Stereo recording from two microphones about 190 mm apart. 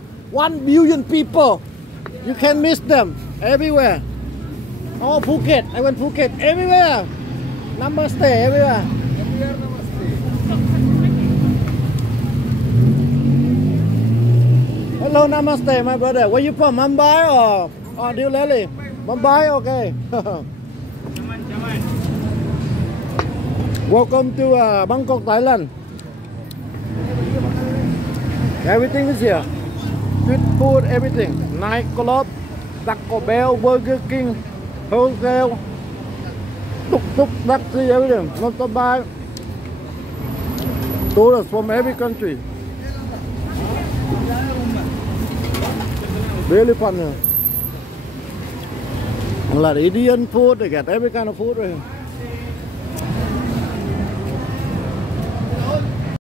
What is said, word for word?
one billion people. You can miss them everywhere. Oh, Phuket. I went Phuket. Everywhere. Namaste. Everywhere. Everywhere namaste. Hello, namaste, my brother. Where you from? Mumbai or or New Delhi? Mumbai. Okay. Welcome to uh, Bangkok, Thailand. Everything is here. Street food, everything. Nightclub, Taco Bell, Burger King, hotel, tuk tuk, taxi, everything. Motorbike. Tourists from every country. Really fun here. A lot of Indian food. They got every kind of food right here.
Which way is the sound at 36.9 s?
5° right (ahead or behind).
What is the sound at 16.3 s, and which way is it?
Speech, 40° left (ahead or behind).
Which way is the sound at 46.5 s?
20° left (ahead or behind).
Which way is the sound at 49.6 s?
25° left (ahead or behind).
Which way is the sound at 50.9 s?
40° left (ahead or behind).